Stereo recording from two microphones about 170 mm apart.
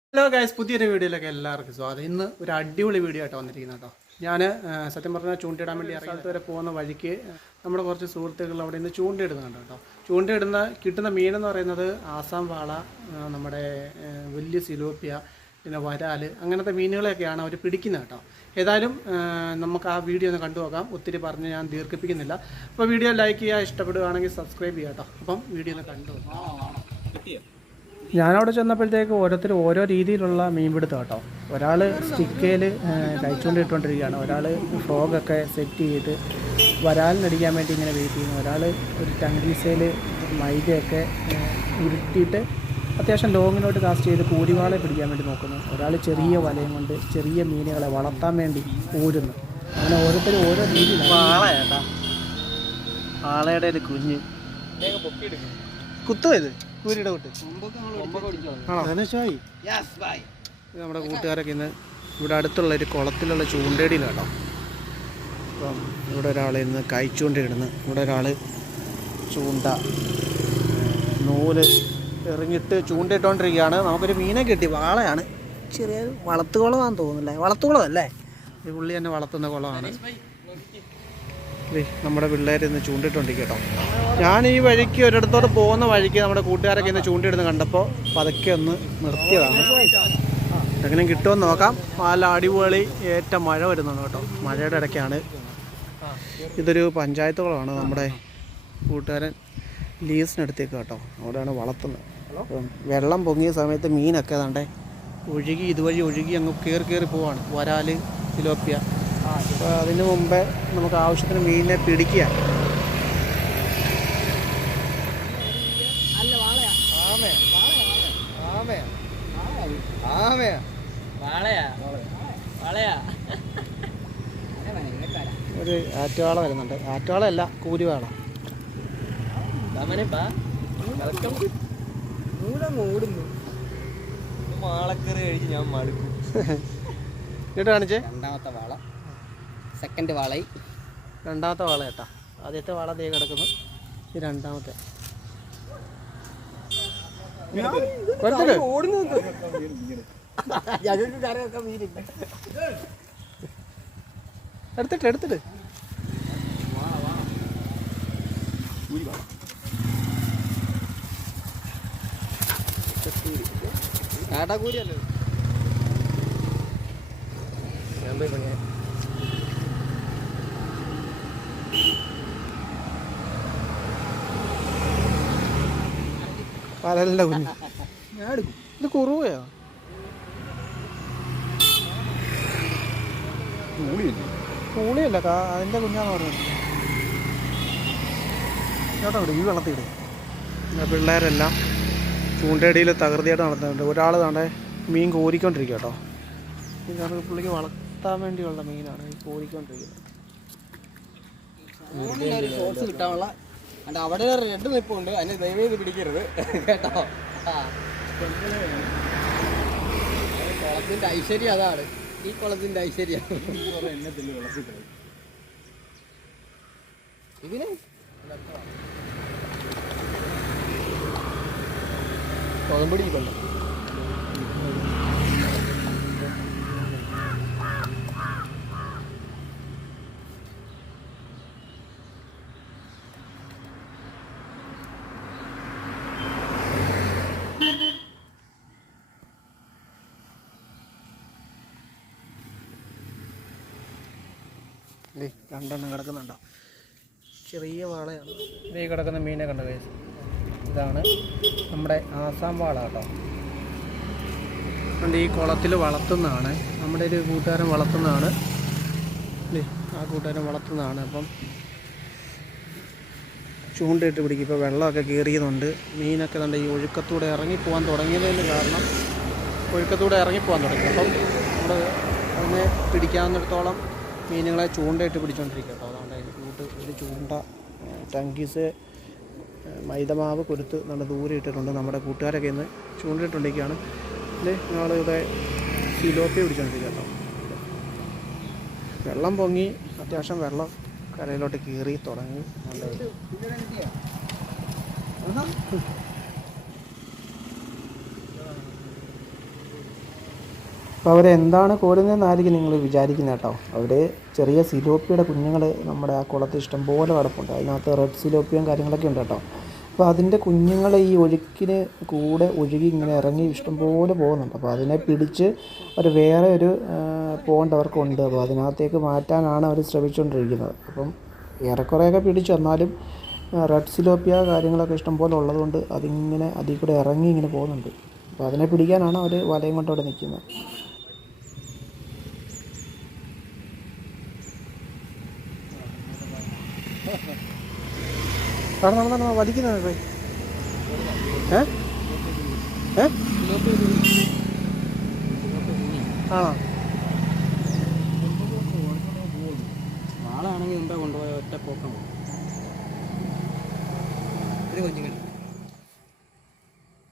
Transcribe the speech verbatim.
Hello guys, പുതിയൊരു വീഡിയോയിലൊക്കെ എല്ലാവർക്കും സ്വാഗതം. ഇന്ന് ഒരു അടിപൊളി വീഡിയോ ആയിട്ട് വന്നിരിക്കുന്നത് കേട്ടോ. ഞാൻ സത്യം പറഞ്ഞാൽ ചൂണ്ടയിടാൻ വേണ്ടി സ്ഥലത്ത് വരെ പോകുന്ന വഴിക്ക് നമ്മുടെ കുറച്ച് സുഹൃത്തുക്കൾ അവിടെ നിന്ന് ചൂണ്ടയിടുന്നുണ്ട് കേട്ടോ. ചൂണ്ടയിടുന്ന കിട്ടുന്ന മീനെന്ന് പറയുന്നത് ആസാം വാള, നമ്മുടെ വലിയ സിലോപ്പിയ, പിന്നെ വരാൽ, അങ്ങനത്തെ മീനുകളെയൊക്കെയാണ് അവർ പിടിക്കുന്നത് കേട്ടോ. ഏതായാലും നമുക്ക് ആ വീഡിയോ ഒന്ന് കണ്ടു നോക്കാം. ഒത്തിരി പറഞ്ഞ് ഞാൻ ദീർഘിപ്പിക്കുന്നില്ല. അപ്പോൾ വീഡിയോ ലൈക്ക് ചെയ്യുക, ഇഷ്ടപ്പെടുകയാണെങ്കിൽ സബ്സ്ക്രൈബ് ചെയ്യുക കേട്ടോ. അപ്പം വീഡിയോ ഒന്ന് കണ്ടു നോക്കാം. ഞാനവിടെ ചെന്നപ്പോഴത്തേക്ക് ഓരോരുത്തർ ഓരോ രീതിയിലുള്ള മീൻപിടുത്തം കേട്ടോ. ഒരാൾ സ്റ്റിക്കയിൽ കഴിച്ചുകൊണ്ട് ഇട്ടുകൊണ്ടിരിക്കുകയാണ്, ഒരാൾ ഫ്രോഗൊക്കെ സെറ്റ് ചെയ്ത് വരാലിനടിക്കാൻ വേണ്ടി ഇങ്ങനെ വെയിറ്റ് ചെയ്യുന്നു, ഒരാൾ ഒരു ടങ്കീസയിൽ മൈദയൊക്കെ ഉരുട്ടിയിട്ട് അത്യാവശ്യം ലോങ്ങിലോട്ട് കാസ്റ്റ് ചെയ്ത് കൂടിവാളെ പിടിക്കാൻ വേണ്ടി നോക്കുന്നു, ഒരാൾ ചെറിയ വലയും കൊണ്ട് ചെറിയ മീനുകളെ വളർത്താൻ വേണ്ടി ഊരുന്നു. അങ്ങനെ ഓരോരുത്തരും ഓരോ രീതിയിലാണ്. ആളേട്ടാ ആളയുടെ ഒരു കുഞ്ഞ് കുത്തോ ഇത് കൂരിയുടെ കൂട്ട് നമ്മുടെ കൂട്ടുകാരൊക്കെ ഇന്ന് ഇവിടെ അടുത്തുള്ള ഒരു കുളത്തിലുള്ള ചൂണ്ടേടിയിലാട്ടോ. അപ്പം ഇവിടെ ഒരാൾ ഇന്ന് കഴിച്ചുകൊണ്ടിരുന്ന്, ഇവിടെ ഒരാൾ ചൂണ്ട നൂല് എറിഞ്ഞിട്ട് ചൂണ്ടയിട്ടോണ്ടിരിക്കുകയാണ്. നമുക്കൊരു മീനെ കിട്ടി, വാളയാണ്, ചെറിയ വളർത്തുകുളമാണെന്ന് തോന്നുന്നില്ലേ, വളർത്തുകുളമല്ലേ, ഈ പുള്ളി തന്നെ വളർത്തുന്ന കുളമാണ്. നമ്മുടെ പിള്ളേർ ഇന്ന് ചൂണ്ടിട്ടുണ്ടിരിക്കും കേട്ടോ. ഞാൻ ഈ വഴിക്ക് ഒരിടത്തോട്ട് പോകുന്ന വഴിക്ക് നമ്മുടെ കൂട്ടുകാരൊക്കെ ഇന്ന് ചൂണ്ടിയിടുന്ന് കണ്ടപ്പോൾ പതുക്കെ ഒന്ന് നിർത്തിയതാണ്. എങ്ങനെയും കിട്ടുമെന്ന് നോക്കാം. നല്ല അടിപൊളി ഏറ്റ മഴ വരുന്നുണ്ട് കേട്ടോ. മഴയുടെ ഇടയ്ക്കാണ്. ഇതൊരു പഞ്ചായത്ത് കുളമാണ്. നമ്മുടെ കൂട്ടുകാരൻ ലീസിനെടുത്തേക്ക് കേട്ടോ, അവിടെയാണ് വളർത്തുന്നത്. അപ്പം വെള്ളം പൊങ്ങിയ സമയത്ത് മീനൊക്കെ ഏതാണ്ടേ ഒഴുകി ഇതുവഴി ഒഴുകി അങ്ങ് കയറി കയറി പോവാണ്, വരാൽ, സിലോപ്പിയ. അപ്പോൾ അതിന് മുമ്പേ നമുക്ക് ആവശ്യത്തിന് മീനിനെ പിടിക്കുക. ഒരു ആറ്റുവാള വരുന്നുണ്ട്, ആറ്റുവാളയല്ല കൂരിവാള. വാളക്കറി കഴിച്ച് ഞാൻ മടുക്കും. കേട്ടോ കാണിച്ചേ, രണ്ടാമത്തെ വാള, സെക്കൻഡ് വാളയി, രണ്ടാമത്തെ വാള കേട്ടാ. ആദ്യത്തെ വാള ദേ കിടക്കുന്നു, ഇത് രണ്ടാമത്തെ. എടുത്തിട്ട് എടുത്തിട്ട് കാട്ടാക്കൂരിയല്ലോ. പരലിൻ്റെ കുഞ്ഞ് ഞാൻ എടുക്കും. ഇത് കുറുവയോ? പൂളിയല്ല, അതിൻ്റെ കുഞ്ഞാന്ന് പറയുന്നത്. ചേട്ടാ ഇവിടെ ഈ വെള്ളത്തിൽ ഇടും. പിള്ളേരെല്ലാം ചൂണ്ടയടിയിൽ തകൃതിയായിട്ട് നടത്തുന്നുണ്ട്. ഒരാൾ താണ്ടെ മീൻ കോരിക്കൊണ്ടിരിക്കുക കേട്ടോ. കാരണം പുള്ളിക്ക് വളർത്താൻ വേണ്ടിയുള്ള മീനാണ് ഈ കോരിക്കൊണ്ടിരിക്കുന്നത്. ഷോർട്സ് കിട്ടാനുള്ള അവിടെ റെഡ് നിപ്പുണ്ട്, അതിന് ദയവേത് പിടിക്കരുത് കേട്ടോ. കുളത്തിൻ്റെ ഐശ്വര്യം അതാണ്, ഈ കുളത്തിൻ്റെ ഐശ്വര്യം. ഇതിന് കൊളമ്പടി കൊണ്ടു രണ്ടെണ്ണം കിടക്കുന്നുണ്ടോ? ചെറിയ വാളയാണ് ഈ കിടക്കുന്ന മീനെ കണ്ട കേസ്. ഇതാണ് നമ്മുടെ ആസാം വാള കേട്ടോ. അതുകൊണ്ട് ഈ കുളത്തിൽ വളർത്തുന്നതാണ്, നമ്മുടെ ഒരു കൂട്ടുകാരൻ വളർത്തുന്നതാണ്. ആ കൂട്ടുകാരൻ വളർത്തുന്നതാണ്. അപ്പം ചൂണ്ടയിട്ട് പിടിക്കും. ഇപ്പോൾ വെള്ളമൊക്കെ കയറിയതുകൊണ്ട് മീനൊക്കെ നല്ല ഈ ഒഴുക്കത്തൂടെ ഇറങ്ങിപ്പോകാൻ തുടങ്ങിയതിന് കാരണം ഒഴുക്കത്തൂടെ ഇറങ്ങിപ്പോകാൻ തുടങ്ങി. അപ്പം നമ്മൾ അതിനെ പിടിക്കാവുന്നിടത്തോളം മീനുകളെ ചൂണ്ടയിട്ട് പിടിച്ചുകൊണ്ടിരിക്കുക കേട്ടോ. അതുകൊണ്ട് അതിന് കൂട്ട് ഒരു ചൂണ്ട ടങ്കീസ് മൈദമാവ് കൊരുത്ത് നല്ല ദൂരെ ഇട്ടിട്ടുണ്ട്. നമ്മുടെ കൂട്ടുകാരൊക്കെ ഇന്ന് ചൂണ്ടയിട്ടുണ്ടിരിക്കുകയാണ്. ഇത് ഞങ്ങളിവിടെ സിലോപ്പി പിടിച്ചുകൊണ്ടിരിക്കുക കേട്ടോ. വെള്ളം പൊങ്ങി, അത്യാവശ്യം വെള്ളം കരയിലോട്ട് കയറി തുടങ്ങി. നല്ല അപ്പോൾ അവരെന്താണ് കോരുന്നതെന്നായിരിക്കും നിങ്ങൾ വിചാരിക്കുന്നത് കേട്ടോ. അവർ ചെറിയ സിലോപ്പിയുടെ കുഞ്ഞുങ്ങൾ നമ്മുടെ ആ കുളത്തിൽ ഇഷ്ടംപോലെ കിടപ്പുണ്ട്. അതിനകത്ത് റെഡ് സിലോപ്പിയും കാര്യങ്ങളൊക്കെ ഉണ്ട് കേട്ടോ. അപ്പോൾ അതിൻ്റെ കുഞ്ഞുങ്ങൾ ഈ ഒഴുക്കിന് കൂടെ ഒഴുകി ഇങ്ങനെ ഇറങ്ങി ഇഷ്ടംപോലെ പോകുന്നുണ്ട്. അപ്പോൾ അതിനെ പിടിച്ച് ഒരു വേറെ ഒരു പോണ്ട് അവർക്കുണ്ട്. അപ്പോൾ അതിനകത്തേക്ക് മാറ്റാനാണ് അവർ ശ്രമിച്ചുകൊണ്ടിരിക്കുന്നത്. അപ്പം ഏറെക്കുറെയൊക്കെ പിടിച്ചു, എന്നാലും റെഡ് സിലോപ്പിയ കാര്യങ്ങളൊക്കെ ഇഷ്ടംപോലെ ഉള്ളതുകൊണ്ട് അതിങ്ങനെ അതിൽ കൂടെ ഇറങ്ങി ഇങ്ങനെ പോകുന്നുണ്ട്. അപ്പോൾ അതിനെ പിടിക്കാനാണ് അവർ വലയും കൊണ്ട് അവിടെ നിൽക്കുന്നത്. കാരണം നമ്മൾ വലിക്കുന്നത് പോയി ഏ ഏ ആണോ? വാളാണെങ്കിൽ മുമ്പേ കൊണ്ടുപോയ ഒറ്റ പോക്കം ഒരു കൊഞ്ചുങ്ങൾ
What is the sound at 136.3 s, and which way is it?
Speech, 10° left (ahead or behind).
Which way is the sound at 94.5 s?
Centre (ahead or behind).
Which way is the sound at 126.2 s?
Centre (ahead or behind).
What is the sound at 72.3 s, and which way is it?
Speech, 10° left (ahead or behind).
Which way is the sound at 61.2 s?
5° left (ahead or behind).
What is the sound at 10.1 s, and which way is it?
Speech, centre (ahead or behind).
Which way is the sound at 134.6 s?
30° left (ahead or behind).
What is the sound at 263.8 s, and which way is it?
Speech, 5° left (ahead or behind).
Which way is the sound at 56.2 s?
15° left (ahead or behind).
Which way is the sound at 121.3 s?
35° right (ahead or behind).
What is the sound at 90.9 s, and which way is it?
Speech, 10° left (ahead or behind).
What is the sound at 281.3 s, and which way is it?
Speech, 15° left (ahead or behind).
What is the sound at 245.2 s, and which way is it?
Speech, centre (ahead or behind).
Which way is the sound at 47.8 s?
Centre (ahead or behind).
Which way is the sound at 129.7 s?
30° right (ahead or behind).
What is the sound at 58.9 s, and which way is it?
Speech, 30° right (ahead or behind).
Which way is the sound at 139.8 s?
65° left (ahead or behind).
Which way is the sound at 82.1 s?
5° left (ahead or behind).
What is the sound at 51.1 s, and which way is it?
Speech, 10° left (ahead or behind).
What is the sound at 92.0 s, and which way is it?
Speech, centre (ahead or behind).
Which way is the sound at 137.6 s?
Centre (ahead or behind).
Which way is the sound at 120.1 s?
90° left.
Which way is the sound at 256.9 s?
20° right (ahead or behind).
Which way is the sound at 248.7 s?
15° right (ahead or behind).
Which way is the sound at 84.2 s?
5° right (ahead or behind).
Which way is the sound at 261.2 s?
50° left (ahead or behind).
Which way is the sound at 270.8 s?
65° right (ahead or behind).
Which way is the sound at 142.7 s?
Centre (ahead or behind).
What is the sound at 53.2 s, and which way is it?
Speech, centre (ahead or behind).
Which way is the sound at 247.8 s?
5° right (ahead or behind).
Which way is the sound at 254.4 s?
60° right (ahead or behind).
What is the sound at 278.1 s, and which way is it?
Speech, 5° left (ahead or behind).